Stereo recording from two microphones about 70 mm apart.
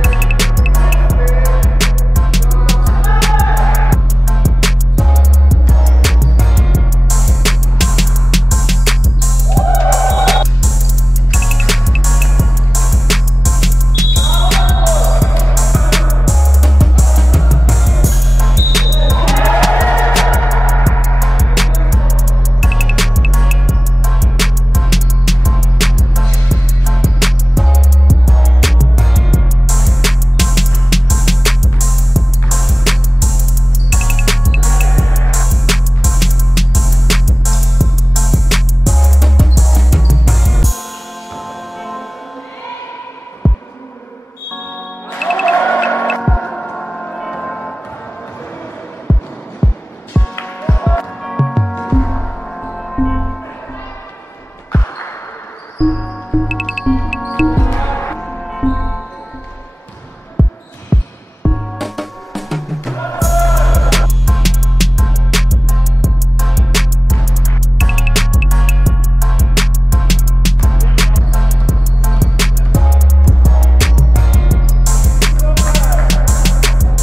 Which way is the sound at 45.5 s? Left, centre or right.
Left.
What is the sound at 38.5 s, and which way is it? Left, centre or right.
Music, centre.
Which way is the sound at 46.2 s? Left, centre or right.
Centre.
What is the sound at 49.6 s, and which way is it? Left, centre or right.
Music, left.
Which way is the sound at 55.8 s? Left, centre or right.
Centre.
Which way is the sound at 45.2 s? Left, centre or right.
Centre.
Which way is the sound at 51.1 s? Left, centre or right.
Centre.